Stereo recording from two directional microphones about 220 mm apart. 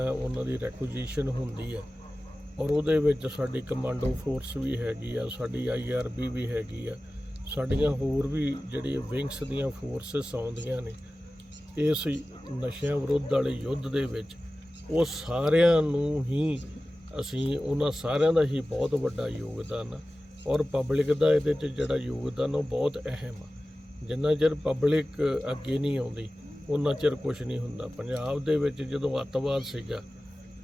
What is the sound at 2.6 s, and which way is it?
Speech, 5° right (ahead or behind).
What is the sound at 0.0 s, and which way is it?
Speech, 10° right (ahead or behind).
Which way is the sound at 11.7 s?
5° right (ahead or behind).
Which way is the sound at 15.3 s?
5° right (ahead or behind).